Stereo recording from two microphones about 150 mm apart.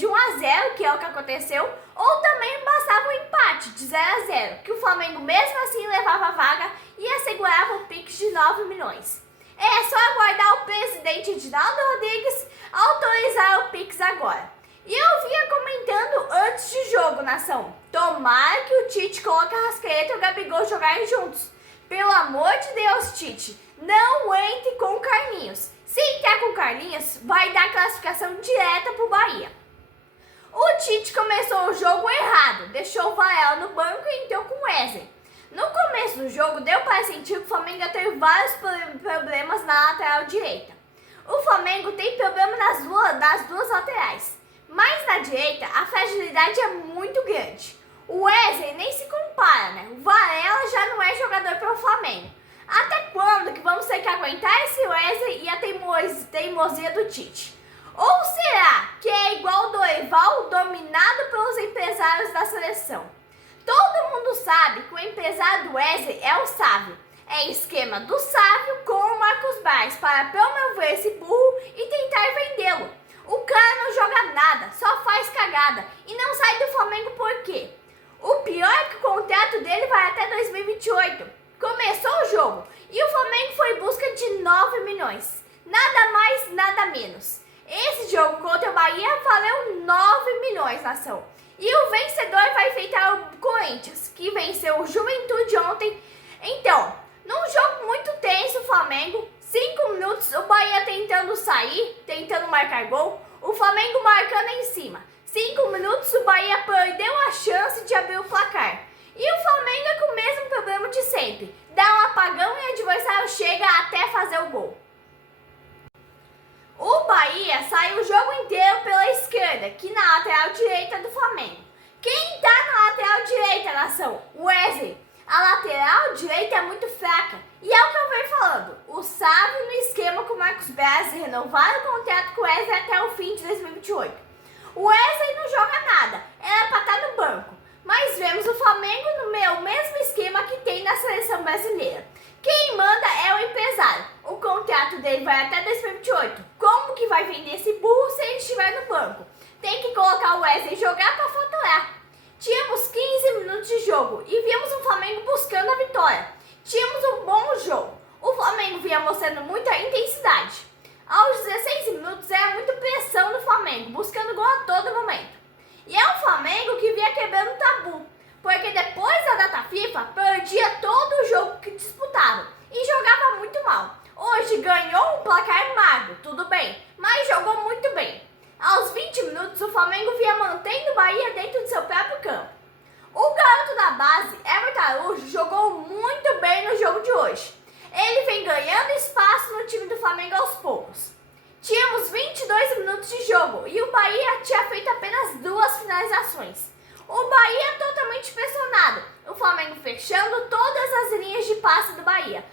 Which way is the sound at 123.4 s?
25° right (ahead or behind).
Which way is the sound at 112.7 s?
5° right (ahead or behind).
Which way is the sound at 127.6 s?
25° right (ahead or behind).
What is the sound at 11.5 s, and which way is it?
A woman's voice, 5° right (ahead or behind).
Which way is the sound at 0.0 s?
5° right (ahead or behind).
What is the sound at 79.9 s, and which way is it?
A woman's voice, 5° right (ahead or behind).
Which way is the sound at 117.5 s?
10° right (ahead or behind).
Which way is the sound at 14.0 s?
5° right (ahead or behind).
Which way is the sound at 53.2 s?
Centre (ahead or behind).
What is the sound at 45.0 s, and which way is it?
A woman's voice, 5° right (ahead or behind).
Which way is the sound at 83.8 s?
5° right (ahead or behind).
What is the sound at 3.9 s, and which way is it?
A woman's voice, 5° right (ahead or behind).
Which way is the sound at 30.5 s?
5° right (ahead or behind).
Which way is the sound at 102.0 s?
5° right (ahead or behind).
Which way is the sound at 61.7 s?
5° right (ahead or behind).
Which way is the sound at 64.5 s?
5° right (ahead or behind).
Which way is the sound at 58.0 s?
5° right (ahead or behind).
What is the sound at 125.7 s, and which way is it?
A woman's voice, 25° right (ahead or behind).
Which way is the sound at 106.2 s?
5° right (ahead or behind).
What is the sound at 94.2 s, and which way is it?
A woman's voice, 5° right (ahead or behind).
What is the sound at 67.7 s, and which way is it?
A woman's voice, 5° right (ahead or behind).